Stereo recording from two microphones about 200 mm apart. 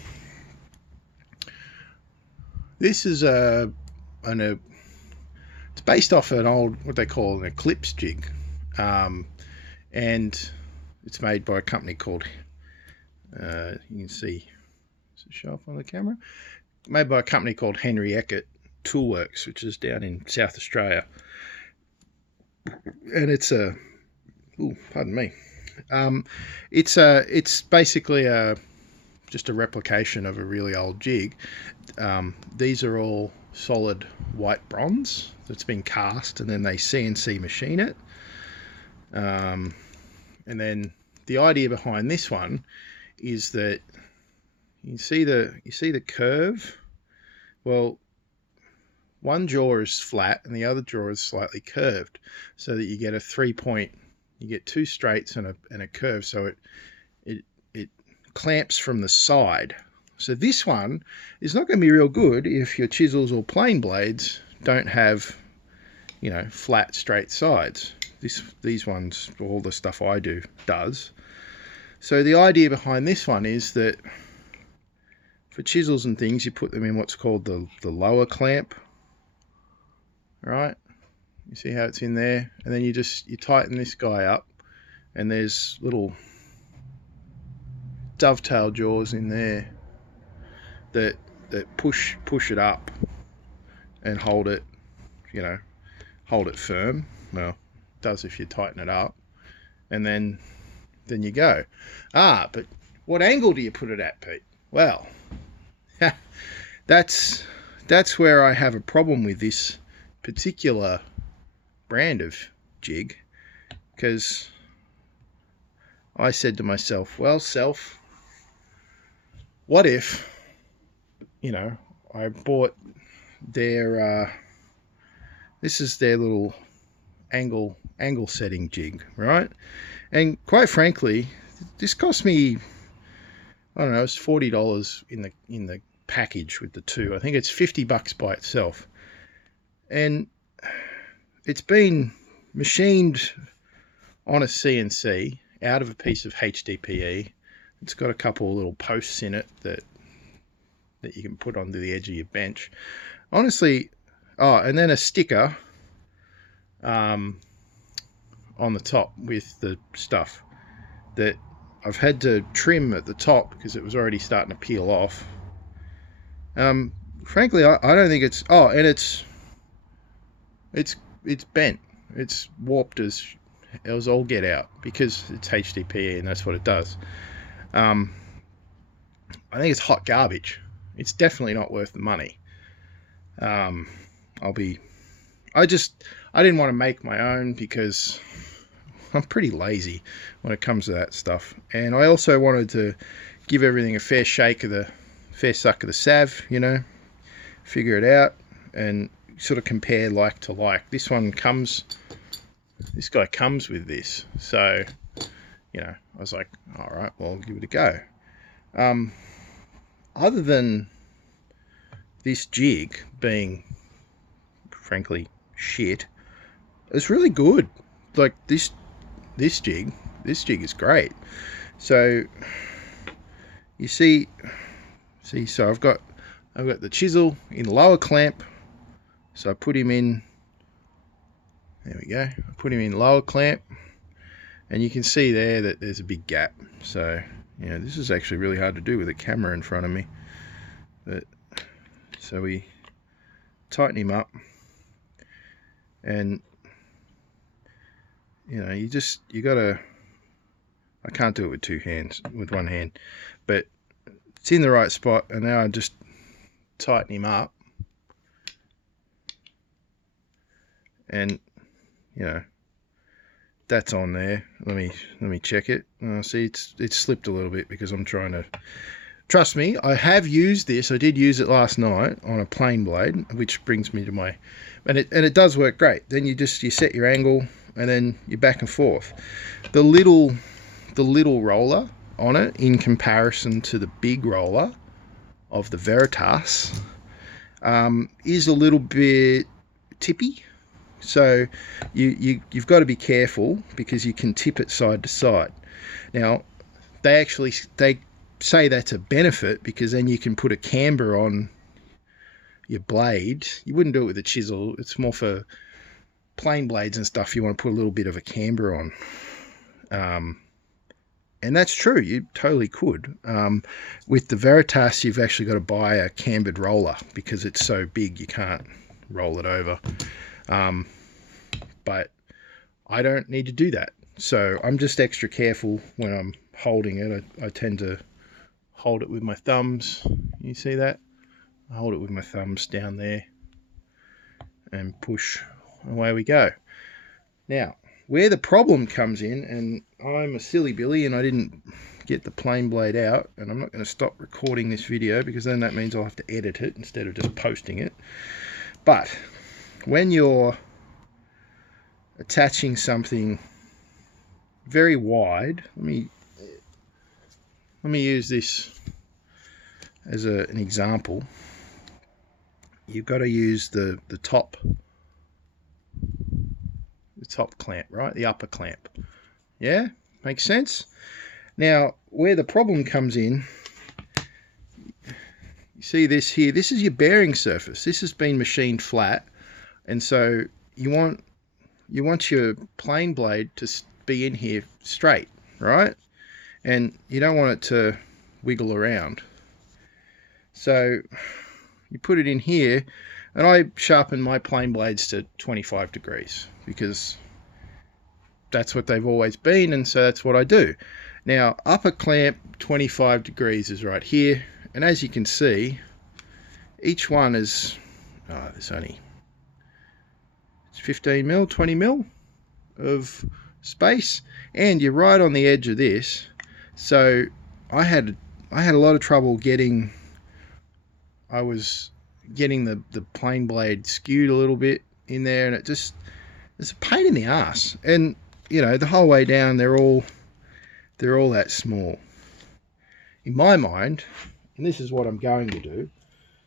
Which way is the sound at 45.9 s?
55° left (ahead or behind).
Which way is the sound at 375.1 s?
55° left (ahead or behind).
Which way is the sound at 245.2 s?
55° left (ahead or behind).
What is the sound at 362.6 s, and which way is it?
Speech, 60° left (ahead or behind).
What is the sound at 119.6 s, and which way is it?
Speech, 55° left (ahead or behind).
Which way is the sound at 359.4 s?
55° left (ahead or behind).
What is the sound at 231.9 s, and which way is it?
Speech, 50° left (ahead or behind).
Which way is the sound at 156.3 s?
55° left (ahead or behind).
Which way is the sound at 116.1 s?
60° left (ahead or behind).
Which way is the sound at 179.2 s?
60° left (ahead or behind).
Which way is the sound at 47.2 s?
55° left (ahead or behind).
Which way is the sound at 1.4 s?
55° left (ahead or behind).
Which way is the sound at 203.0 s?
55° left (ahead or behind).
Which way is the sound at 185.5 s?
60° left (ahead or behind).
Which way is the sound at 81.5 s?
55° left (ahead or behind).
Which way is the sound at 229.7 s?
60° left (ahead or behind).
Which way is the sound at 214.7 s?
55° left (ahead or behind).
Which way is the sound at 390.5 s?
50° left (ahead or behind).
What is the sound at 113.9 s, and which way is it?
Speech, 60° left (ahead or behind).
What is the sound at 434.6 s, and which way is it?
Speech, 35° left (ahead or behind).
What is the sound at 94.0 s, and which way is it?
Speech, 60° left (ahead or behind).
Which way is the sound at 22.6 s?
55° left (ahead or behind).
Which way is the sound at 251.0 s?
60° left (ahead or behind).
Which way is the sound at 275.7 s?
55° left (ahead or behind).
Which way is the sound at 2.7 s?
50° left (ahead or behind).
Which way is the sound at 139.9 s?
60° left (ahead or behind).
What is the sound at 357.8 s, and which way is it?
Speech, 60° left (ahead or behind).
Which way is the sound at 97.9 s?
55° left (ahead or behind).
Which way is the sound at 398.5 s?
60° left (ahead or behind).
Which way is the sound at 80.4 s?
50° left (ahead or behind).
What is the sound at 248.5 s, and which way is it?
Speech, 60° left (ahead or behind).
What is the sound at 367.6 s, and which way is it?
Speech, 55° left (ahead or behind).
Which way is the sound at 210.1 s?
50° left (ahead or behind).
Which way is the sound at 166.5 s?
60° left (ahead or behind).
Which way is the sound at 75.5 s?
55° left (ahead or behind).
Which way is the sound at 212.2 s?
50° left (ahead or behind).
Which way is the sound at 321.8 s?
55° left (ahead or behind).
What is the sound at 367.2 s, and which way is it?
Speech, 55° left (ahead or behind).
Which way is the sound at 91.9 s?
50° left (ahead or behind).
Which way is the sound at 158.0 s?
50° left (ahead or behind).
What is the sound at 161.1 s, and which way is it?
Speech, 60° left (ahead or behind).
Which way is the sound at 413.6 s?
50° left (ahead or behind).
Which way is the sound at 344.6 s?
55° left (ahead or behind).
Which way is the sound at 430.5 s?
60° left (ahead or behind).